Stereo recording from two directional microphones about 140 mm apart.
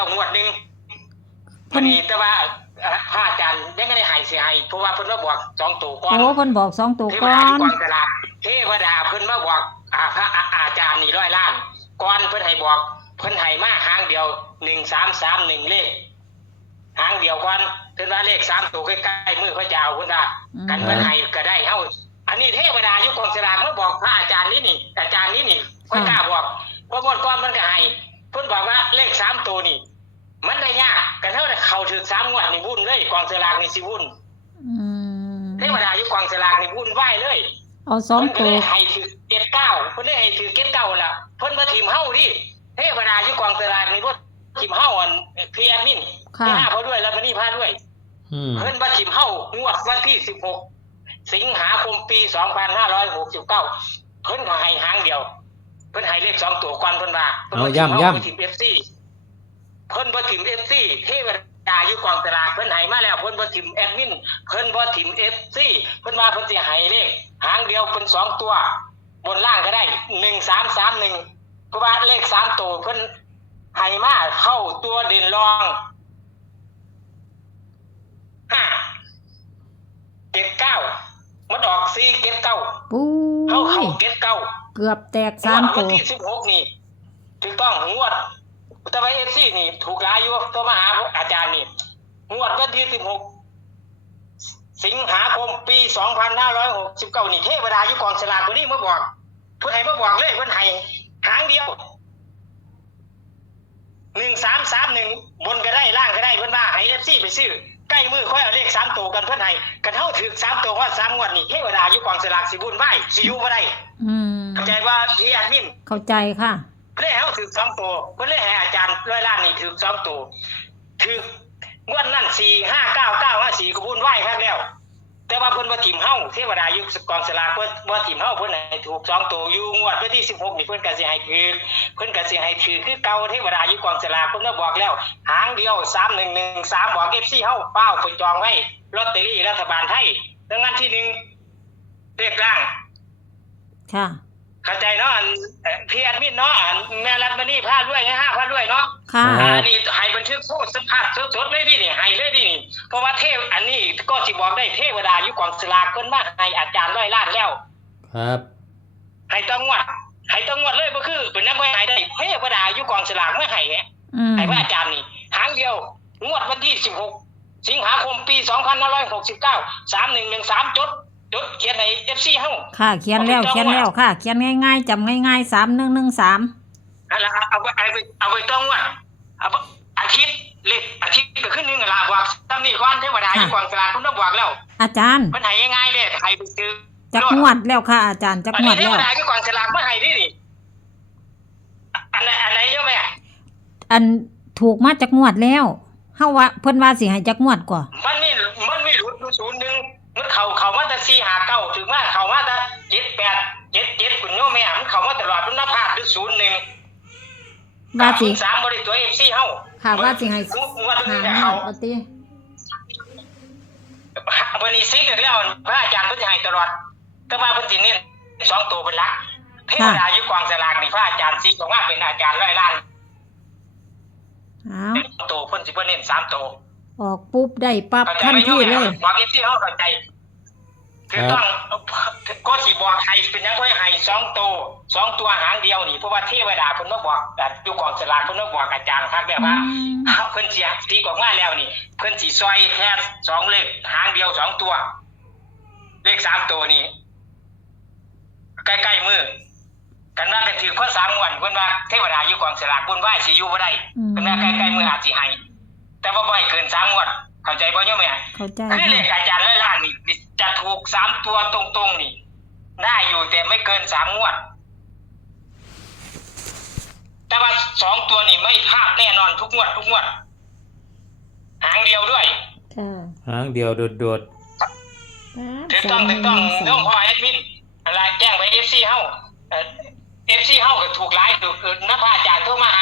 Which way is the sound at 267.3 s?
45° left (ahead or behind).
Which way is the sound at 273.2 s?
15° left (ahead or behind).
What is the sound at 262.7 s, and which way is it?
Speech, 10° left (ahead or behind).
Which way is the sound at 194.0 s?
Centre (ahead or behind).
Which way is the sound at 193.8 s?
10° left (ahead or behind).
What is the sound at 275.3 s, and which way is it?
A woman's voice, 55° left (ahead or behind).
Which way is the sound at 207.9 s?
10° left (ahead or behind).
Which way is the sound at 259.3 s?
10° left (ahead or behind).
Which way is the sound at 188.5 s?
10° left (ahead or behind).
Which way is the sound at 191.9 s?
15° left (ahead or behind).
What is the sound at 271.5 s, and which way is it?
Speech, 45° left (ahead or behind).